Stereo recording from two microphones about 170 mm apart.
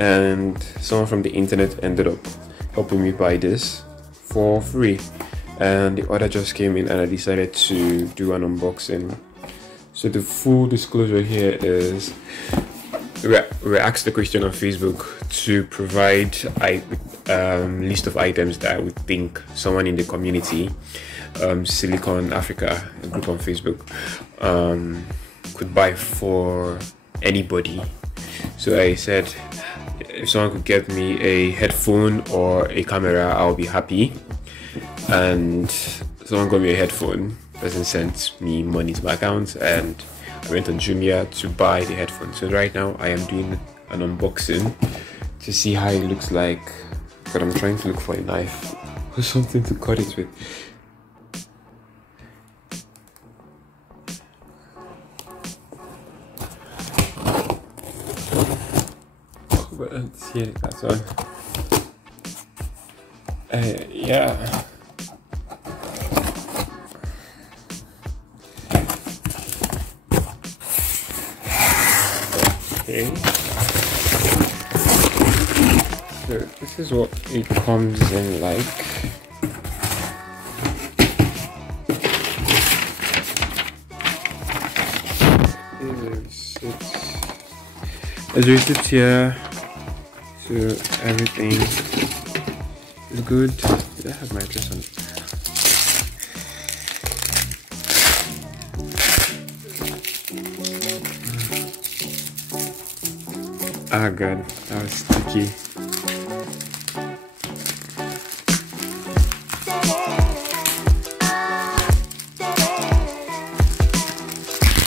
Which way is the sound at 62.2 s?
Centre (ahead or behind).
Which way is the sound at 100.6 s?
45° right (ahead or behind).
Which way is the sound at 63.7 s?
40° right (ahead or behind).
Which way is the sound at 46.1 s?
10° left (ahead or behind).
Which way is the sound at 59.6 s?
Centre (ahead or behind).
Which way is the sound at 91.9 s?
60° right (ahead or behind).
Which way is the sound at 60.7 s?
Centre (ahead or behind).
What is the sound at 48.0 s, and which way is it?
Speech, 15° right (ahead or behind).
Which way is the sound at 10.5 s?
20° left (ahead or behind).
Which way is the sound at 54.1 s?
Centre (ahead or behind).